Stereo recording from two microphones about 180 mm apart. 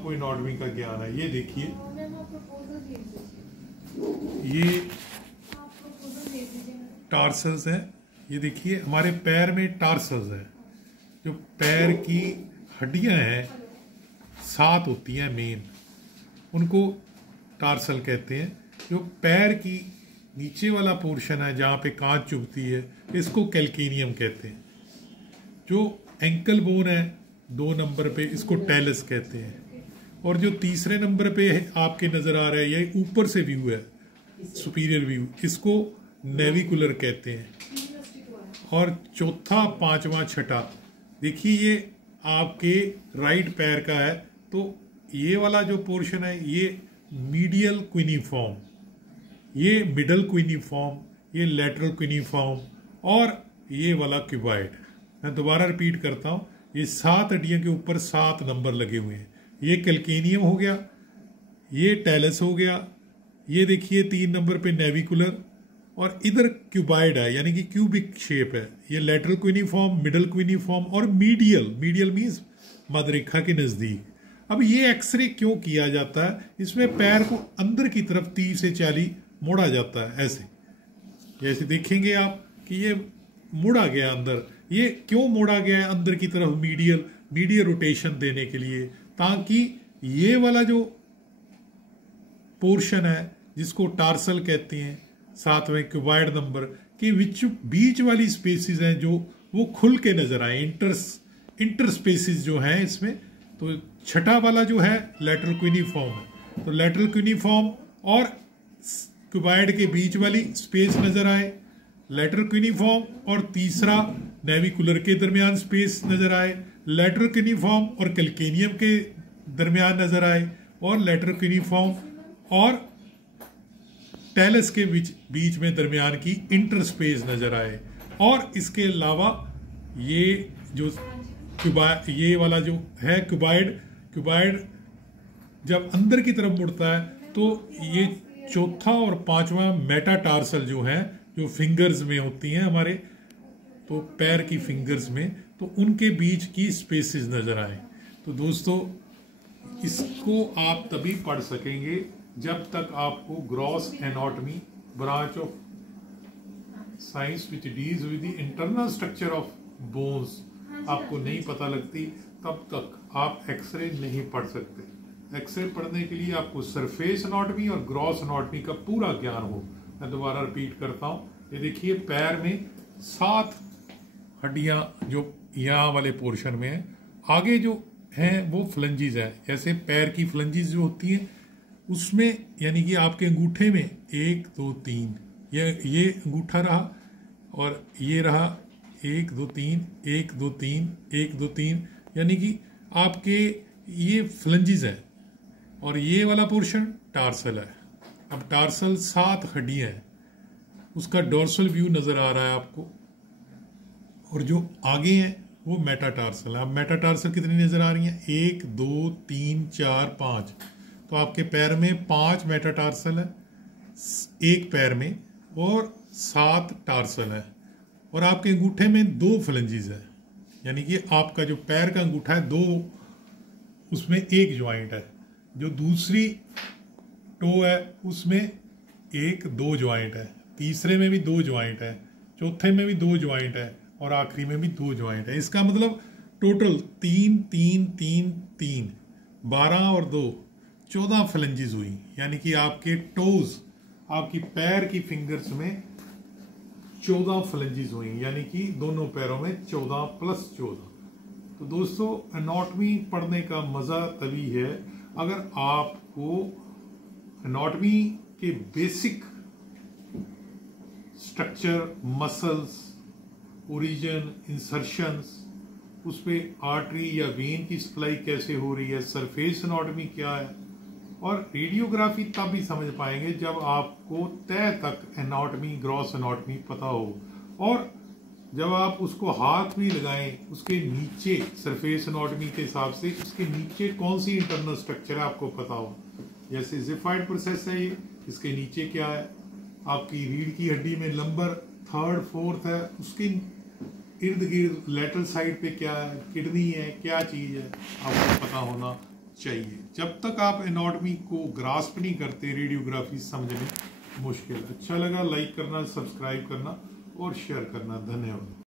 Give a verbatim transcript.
कोई नॉटमी का क्या आ रहा है, ये देखिए, ये टार्सल्स है, ये देखिए हमारे पैर में टार्सल्स है, जो पैर की हड्डियां हैं सात होती हैं मेन, उनको टार्सल कहते हैं। जो पैर की नीचे वाला पोर्शन है जहाँ पे कांच चुभती है, इसको कैल्केनियम कहते हैं। जो एंकल बोन है दो नंबर पे, इसको टेलस कहते हैं। और जो तीसरे नंबर पे आपके नज़र आ रहा है, ये ऊपर से व्यू है, सुपीरियर व्यू, इसको नेविकुलर कहते हैं। और चौथा, पांचवा, छठा, देखिए ये आपके राइट पैर का है, तो ये वाला जो पोर्शन है ये मीडियल क्विनिफॉर्म, ये मिडल क्विनिफॉर्म, ये लेटरल क्विनिफॉर्म, और ये वाला क्यूबॉइड। मैं दोबारा रिपीट करता हूँ, ये सात हड्डियों के ऊपर सात नंबर लगे हुए हैं। ये कैल्केनियम हो गया, ये टेलस हो गया, ये देखिए तीन नंबर पे नेविकुलर, और इधर क्यूबॉइड है यानी कि क्यूबिक शेप है। ये लेटरल क्विनिफॉर्म, मिडल क्विनिफॉर्म और मीडियल, मीडियल मीन्स मध्यरेखा के नज़दीक। अब ये एक्सरे क्यों किया जाता है? इसमें पैर को अंदर की तरफ तीस से चालीस मोड़ा जाता है, ऐसे जैसे देखेंगे आप कि ये मुड़ा गया अंदर। ये क्यों मोड़ा गया है अंदर की तरफ? मीडियल मीडियल रोटेशन देने के लिए, ताकि ये वाला जो पोर्शन है जिसको टार्सल कहते हैं, सातवें क्यूबॉइड नंबर के बीच बीच वाली स्पेसिस हैं जो वो खुल के नजर आए, इंटर इंटर स्पेसिस जो हैं इसमें। तो छठा वाला जो है लेटरल क्विनिफॉर्म है, तो लेटरल क्विनिफॉर्म और क्यूबॉइड के बीच वाली स्पेस नजर आए, लेटरल क्विनिफॉर्म और तीसरा नेविकुलर के दरमियान स्पेस नजर आए, लेटरल क्विनिफॉर्म और कैल्केनियम के दरमियान नजर आए, और लेटरल क्विनिफॉर्म और टेलस के बीच बीच में दरमियान की इंटर स्पेस नजर आए। और इसके अलावा ये जो क्यूबॉइड, ये वाला जो है क्यूबॉइड, क्यूबॉइड जब अंदर की तरफ मुड़ता है तो ये चौथा और पांचवा मेटाटार्सल जो है, जो फिंगर्स में होती हैं हमारे, तो पैर की फिंगर्स में, तो उनके बीच की स्पेसेस नजर आए। तो दोस्तों इसको आप तभी पढ़ सकेंगे जब तक आपको gross anatomy branch of science which deals with the internal structure of bones आपको नहीं पता लगती, तब तक आप एक्सरे नहीं पढ़ सकते। एक्सरे पढ़ने के लिए आपको सरफेस एनाटॉमी और ग्रॉस एनाटॉमी का पूरा ज्ञान हो। मैं दोबारा रिपीट करता हूँ, ये देखिए पैर में सात हड्डियां जो यहाँ वाले पोर्शन में है। आगे जो हैं वो फ्लंजिज है, जैसे पैर की फ्लंजिज जो होती हैं उसमें, यानी कि आपके अंगूठे में एक दो तीन, ये ये अंगूठा रहा और ये रहा एक दो तीन एक दो तीन एक दो तीन, यानी कि आपके ये फ्लंजिज है। और ये वाला पोर्शन टार्सल है। अब टार्सल सात हड्डियां हैं, उसका डोर्सल व्यू नजर आ रहा है आपको। और जो आगे हैं वो मेटाटार्सल है। अब मेटाटार्सल कितनी नजर आ रही हैं? एक दो तीन चार पाँच। तो आपके पैर में पांच मेटाटार्सल है एक पैर में, और सात टार्सल है। और आपके अंगूठे में दो फ्लंजिज है, यानी कि आपका जो पैर का अंगूठा है दो, उसमें एक ज्वाइंट है। जो दूसरी टो है उसमें एक दो ज्वाइंट है, तीसरे में भी दो ज्वाइंट है, चौथे में भी दो ज्वाइंट है, और आखिरी में भी दो ज्वाइंट है। इसका मतलब टोटल तीन तीन तीन तीन, बारह और दो चौदह फ्लंजिज हुई। यानी कि आपके टोज, आपकी पैर की फिंगर्स में चौदह फ्लंजिज हुई, यानी कि दोनों पैरों में चौदह प्लस चौदह। तो दोस्तों, एनाटॉमी पढ़ने का मजा तभी है अगर आपको एनाटॉमी के basic structure, muscles, origin, insertions, उस पर आर्टरी या वेन की सप्लाई कैसे हो रही है, सरफेस एनाटॉमी क्या है, और रेडियोग्राफी तब भी समझ पाएंगे जब आपको तय तक एनाटॉमी, ग्रॉस एनाटॉमी पता हो। और जब आप उसको हाथ भी लगाएं, उसके नीचे सरफेस एनाटॉमी के हिसाब से उसके नीचे कौन सी इंटरनल स्ट्रक्चर है आपको पता हो। जैसे जिफाइड प्रोसेस है ये, इसके नीचे क्या है, आपकी रीढ़ की हड्डी में लंबर थर्ड फोर्थ है, उसके इर्द गिर्द लेटरल साइड पे क्या है, किडनी है, क्या चीज है, आपको पता होना चाहिए। जब तक आप एनाटॉमी को ग्रास्प नहीं करते, रेडियोग्राफी समझने मुश्किल। अच्छा लगा, लाइक करना, सब्सक्राइब करना और शेयर करना। धन्यवाद।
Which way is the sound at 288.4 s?
10° left (ahead or behind).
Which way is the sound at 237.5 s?
90° right.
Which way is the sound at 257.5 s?
5° left (ahead or behind).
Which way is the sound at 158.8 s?
5° left (ahead or behind).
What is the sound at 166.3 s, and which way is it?
Speech, 5° left (ahead or behind).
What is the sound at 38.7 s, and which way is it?
Speech, 90° right.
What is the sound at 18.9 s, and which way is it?
Speech, 75° right (ahead or behind).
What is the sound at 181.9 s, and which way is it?
A man's voice, 90° right.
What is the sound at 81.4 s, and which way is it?
A man's voice, 90° right.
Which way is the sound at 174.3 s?
75° right (ahead or behind).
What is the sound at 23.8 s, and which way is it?
A man's voice, 90° right.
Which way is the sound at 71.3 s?
90° right.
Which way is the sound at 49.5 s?
90° right.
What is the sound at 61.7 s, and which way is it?
Speech, 90° right.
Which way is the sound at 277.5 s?
10° left (ahead or behind).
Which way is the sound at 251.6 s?
10° left (ahead or behind).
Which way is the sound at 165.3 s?
5° left (ahead or behind).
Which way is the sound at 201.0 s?
90° right.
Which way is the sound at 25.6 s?
90° right.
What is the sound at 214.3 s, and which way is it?
Speech, 90° right.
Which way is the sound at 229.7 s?
75° right (ahead or behind).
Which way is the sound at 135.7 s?
90° right.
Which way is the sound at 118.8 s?
90° right.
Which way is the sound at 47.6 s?
90° right.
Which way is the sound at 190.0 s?
90° right.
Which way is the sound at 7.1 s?
70° right (ahead or behind).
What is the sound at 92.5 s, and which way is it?
A man's voice, 90° right.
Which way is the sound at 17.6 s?
85° right.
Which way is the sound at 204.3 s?
90° right.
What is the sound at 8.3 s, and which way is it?
Speech, 85° right.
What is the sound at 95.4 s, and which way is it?
Speech, 90° right.